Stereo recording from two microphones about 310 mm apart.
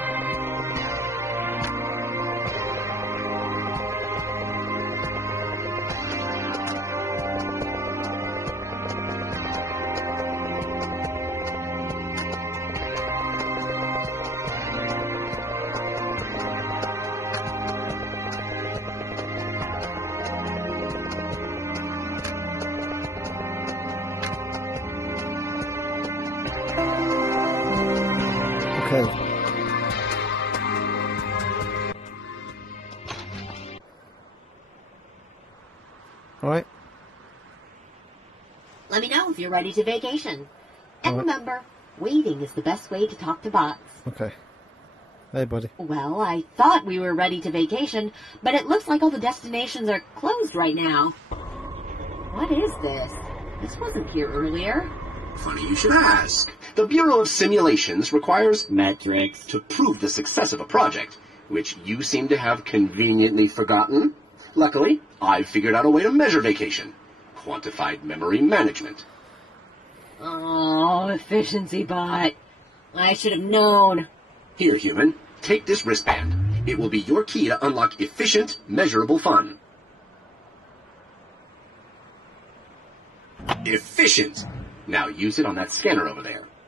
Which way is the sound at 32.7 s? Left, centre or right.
Left.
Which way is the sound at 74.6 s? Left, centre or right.
Centre.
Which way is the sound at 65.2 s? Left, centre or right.
Centre.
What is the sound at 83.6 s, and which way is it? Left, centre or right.
Speech, right.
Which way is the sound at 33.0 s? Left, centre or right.
Centre.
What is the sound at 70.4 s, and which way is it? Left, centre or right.
Speech, centre.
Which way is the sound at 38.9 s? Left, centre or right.
Right.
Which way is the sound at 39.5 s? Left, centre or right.
Centre.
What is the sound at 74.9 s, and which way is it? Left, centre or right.
Speech, centre.